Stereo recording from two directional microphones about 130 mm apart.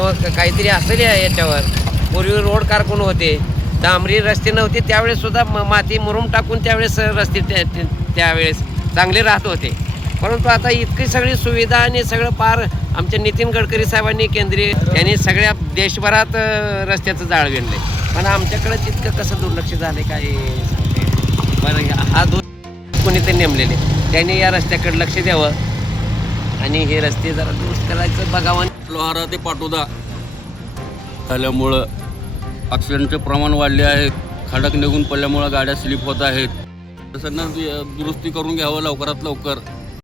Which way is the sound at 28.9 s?
Centre (ahead or behind).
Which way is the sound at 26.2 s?
30° right (ahead or behind).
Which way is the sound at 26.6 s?
15° right (ahead or behind).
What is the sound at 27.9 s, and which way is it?
Speech, 15° left (ahead or behind).